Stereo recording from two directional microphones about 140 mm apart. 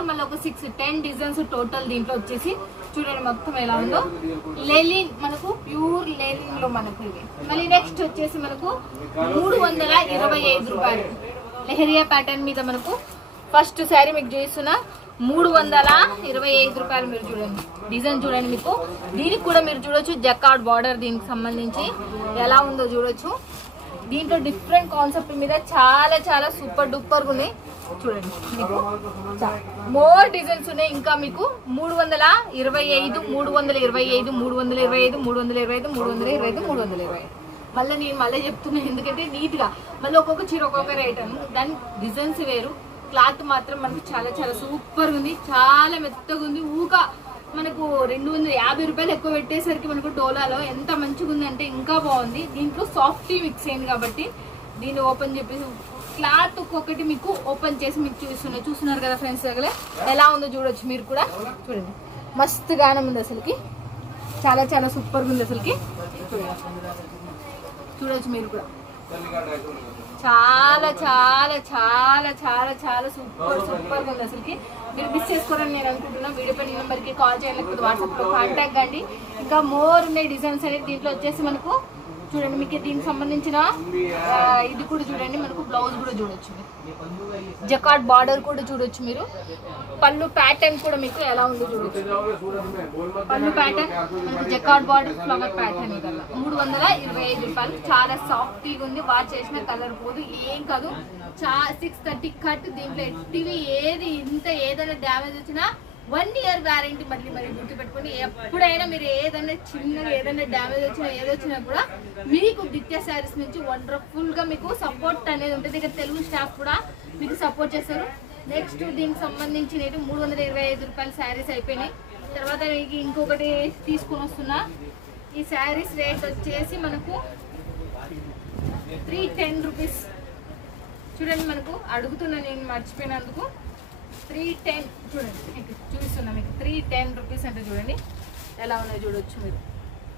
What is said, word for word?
మళ్ళీ ఒక six ten designs total దీంట్లో వచ్చేసి చూడండి మొత్తం ఎలా ఉందో. లెలిన్ మనకు ప్యూర్ లెలిన్ లో మనకు ఇవి. మళ్ళీ నెక్స్ట్ వచ్చేసి మనకు మూడు వందల ఇరవై ఐదు రూపాయలు లెహరియా ప్యాటర్న్ మీద మనకు ఫస్ట్ శారీ మీకు చూస్తున్నా మూడు వందల ఇరవై ఐదు రూపాయలు. మీరు చూడండి డిజైన్ చూడండి, మీకు దీనికి కూడా మీరు చూడొచ్చు జకార్డ్ బార్డర్ దీనికి సంబంధించి ఎలా ఉందో చూడొచ్చు. దీంట్లో డిఫరెంట్ కాన్సెప్ట్ మీద చాలా చాలా సూపర్ డూపర్ ఉన్నాయి. చూడండి మీకు మోర్ డిజైన్స్ ఉన్నాయి. ఇంకా మీకు మూడు వందల ఇరవై ఐదు మూడు వందల ఇరవై ఐదు మూడు వందల ఇరవై ఐదు మూడు వందల ఇరవై ఐదు మూడు వందల ఇరవై ఐదు మూడు వందల ఇరవై ఐదు మళ్ళీ నేను మళ్ళీ చెప్తున్నాను ఎందుకంటే నీట్ గా మళ్ళీ ఒక్కొక్క చీర ఒక్కొక్క రేట్. దాని డిజైన్స్ వేరు, క్లాత్ మాత్రం మనకు చాలా చాలా సూపర్ ఉంది, చాలా మెత్తగా ఉంది. ఊక మనకు రెండు వందల యాభై రూపాయలు ఎక్కువ పెట్టేసరికి మనకు డోలాలో ఎంత మంచిగా ఉంది అంటే ఇంకా బాగుంది. దీంట్లో సాఫ్టీ మిక్స్ అయింది కాబట్టి దీన్ని ఓపెన్ చెప్పేసి క్లాత్ ఒక్కొక్కటి మీకు ఓపెన్ చేసి మీకు చూస్తున్నారు చూస్తున్నారు కదా ఫ్రెండ్స్. దగ్గర ఎలా ఉందో చూడొచ్చు మీరు కూడా. చూడండి మస్తు గానం ఉంది అసలుకి, చాలా చాలా సూపర్గా ఉంది అసలుకి. చూడొచ్చు మీరు కూడా చాలా చాలా చాలా చాలా చాలా సూపర్ సూపర్గా ఉంది అసలుకి. మీరు మిస్ చేసుకోరని నేను అనుకుంటున్నా. వీడియో పైన నెంబర్కి కాల్ చేయలేకపోతే వాట్సాప్లో కాంటాక్ట్ కండి. ఇంకా మోర్ ఉన్నాయి డిజైన్స్ అనేది. దీంట్లో వచ్చేసి మనకు చూడండి మీకు దీనికి సంబంధించిన ఇది కూడా చూడండి, మనకు బ్లౌజ్ కూడా చూడొచ్చు, జకార్డ్ బార్డర్ కూడా చూడొచ్చు మీరు. పళ్ళు ప్యాటర్న్ కూడా మీకు ఎలా ఉందో చూడొచ్చు. పళ్ళు ప్యాటర్న్ మనకు జకార్డ్ బార్డర్ ఫ్లవర్ ప్యాటర్న్ ఇదల్లా మూడు వందల ఇరవై ఐదు రూపాయలు. చాలా సాఫ్ట్గా ఉంది, వాష్ చేసిన కలర్ పోదు ఏం కాదు. చా సిక్స్ థర్టీ కట్. దీంట్లో ఎట్టివి ఏది ఇంత ఏదైనా డ్యామేజ్ వచ్చినా వన్ ఇయర్ వ్యారంటీ మళ్ళీ మరి గుర్తుపెట్టుకోండి. ఎప్పుడైనా మీరు ఏదైనా చిన్నగా ఏదైనా డ్యామేజ్ వచ్చినా ఏదొచ్చినా కూడా మీకు దిత్య శారీస్ నుంచి వండర్ఫుల్ గా మీకు సపోర్ట్ అనేది ఉంటుంది. ఇక్కడ తెలుగు స్టాఫ్ కూడా మీకు సపోర్ట్ చేస్తారు. నెక్స్ట్ దీనికి సంబంధించినవి మూడు వందల ఇరవై ఐదు రూపాయల శారీస్ అయిపోయినాయి. తర్వాత మీకు ఇంకొకటి తీసుకొని వస్తున్నా. ఈ శారీస్ రేట్ వచ్చేసి మనకు త్రీ టెన్ రూపీస్. చూడండి మనకు అడుగుతున్నా నేను మర్చిపోయినందుకు. త్రీ టెన్ చూడండి మీకు చూపిస్తున్నా మీకు త్రీ టెన్ రూపీస్ అంటే చూడండి ఎలా ఉన్నాయో చూడొచ్చు మీరు.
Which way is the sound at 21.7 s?
40° left (ahead or behind).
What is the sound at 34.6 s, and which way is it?
A woman's voice, 45° left (ahead or behind).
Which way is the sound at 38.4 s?
50° left (ahead or behind).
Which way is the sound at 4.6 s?
45° left (ahead or behind).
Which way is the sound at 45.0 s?
45° left (ahead or behind).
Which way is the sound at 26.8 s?
15° left (ahead or behind).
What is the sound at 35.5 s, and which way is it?
Speech, 15° left (ahead or behind).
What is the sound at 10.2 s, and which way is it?
A woman's voice, 45° left (ahead or behind).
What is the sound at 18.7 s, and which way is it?
A woman's voice, 10° left (ahead or behind).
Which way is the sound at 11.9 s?
40° left (ahead or behind).